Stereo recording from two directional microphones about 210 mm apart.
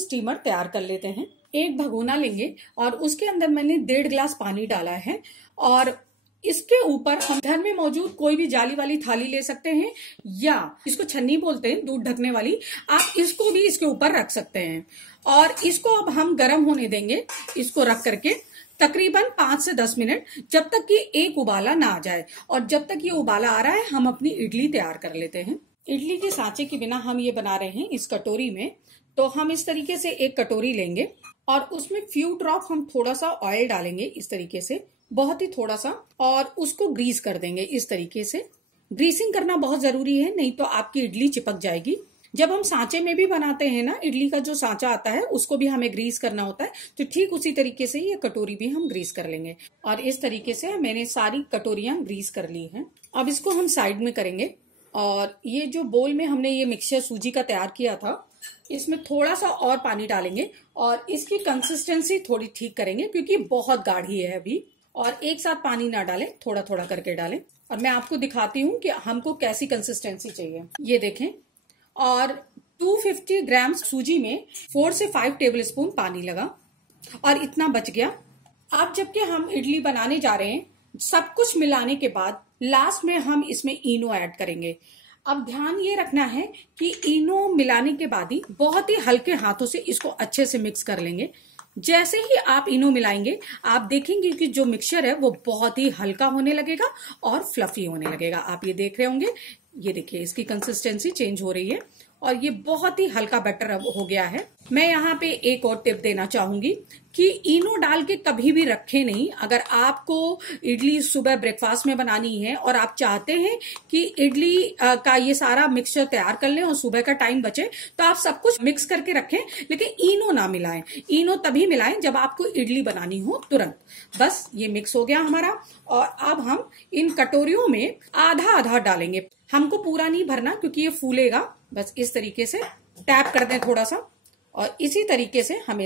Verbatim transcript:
Steamer तैयार कर लेते हैं। एक भगोना लेंगे और उसके अंदर मैंने डेढ़ गिलास पानी डाला है और इसके ऊपर हम घर में मौजूद कोई भी जाली वाली थाली ले सकते हैं या इसको छन्नी बोलते हैं, दूध ढकने वाली, आप इसको भी इसके ऊपर रख सकते हैं। और इसको अब हम गर्म होने देंगे, इसको रख करके तकरीबन पांच से दस मिनट, जब तक कि एक उबाला ना आ जाए। और जब तक ये उबाला आ रहा है हम अपनी इडली तैयार कर लेते हैं। इडली के सांचे के बिना हम ये बना रहे हैं इस कटोरी में, तो हम इस तरीके से एक कटोरी लेंगे और उसमें फ्यू ड्रॉप हम थोड़ा सा ऑयल डालेंगे इस तरीके से, बहुत ही थोड़ा सा, और उसको ग्रीस कर देंगे इस तरीके से। ग्रीसिंग करना बहुत जरूरी है, नहीं तो आपकी इडली चिपक जाएगी। जब हम सांचे में भी बनाते हैं ना, इडली का जो सांचा आता है उसको भी हमें ग्रीस करना होता है, तो ठीक उसी तरीके से ये कटोरी भी हम ग्रीस कर लेंगे। और इस तरीके से मैंने सारी कटोरियां ग्रीस कर ली हैं। अब इसको हम साइड में करेंगे और ये जो बोल में हमने ये मिक्सचर सूजी का तैयार किया था, इसमें थोड़ा सा और पानी डालेंगे और इसकी कंसिस्टेंसी थोड़ी ठीक करेंगे क्योंकि बहुत गाढ़ी है अभी। और एक साथ पानी ना डालें, थोड़ा थोड़ा करके डालें। और मैं आपको दिखाती हूँ कि हमको कैसी कंसिस्टेंसी चाहिए, ये देखें। और दो सौ पचास ग्राम सूजी में फोर से फाइव टेबल स्पून पानी लगा और इतना बच गया। अब जबकि हम इडली बनाने जा रहे हैं, सब कुछ मिलाने के बाद लास्ट में हम इसमें इनो ऐड करेंगे। अब ध्यान ये रखना है कि इनो मिलाने के बाद ही बहुत ही हल्के हाथों से इसको अच्छे से मिक्स कर लेंगे। जैसे ही आप इनो मिलाएंगे आप देखेंगे कि जो मिक्सचर है वो बहुत ही हल्का होने लगेगा और फ्लफी होने लगेगा। आप ये देख रहे होंगे, ये देखिए इसकी कंसिस्टेंसी चेंज हो रही है और ये बहुत ही हल्का बैटर हो गया है। मैं यहाँ पे एक और टिप देना चाहूंगी कि इनो डाल के कभी भी रखें नहीं। अगर आपको इडली सुबह ब्रेकफास्ट में बनानी है और आप चाहते हैं कि इडली का ये सारा मिक्सचर तैयार कर लें और सुबह का टाइम बचे, तो आप सब कुछ मिक्स करके रखें, लेकिन इनो ना मिलाएं। इनो तभी मिलाएं जब आपको इडली बनानी हो तुरंत। बस ये मिक्स हो गया हमारा और अब हम इन कटोरियों में आधा आधा डालेंगे। हमको पूरा नहीं भरना क्योंकि ये फूलेगा। बस इस तरीके से टैप कर दें थोड़ा सा और इसी तरीके से हमें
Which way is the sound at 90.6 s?
45° right (ahead or behind).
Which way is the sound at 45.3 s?
35° right (ahead or behind).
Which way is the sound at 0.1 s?
20° right (ahead or behind).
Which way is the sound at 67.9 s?
45° right (ahead or behind).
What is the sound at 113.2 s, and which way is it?
Speech, 40° right (ahead or behind).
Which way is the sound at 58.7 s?
50° right (ahead or behind).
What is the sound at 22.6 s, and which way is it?
A woman's voice, 40° right (ahead or behind).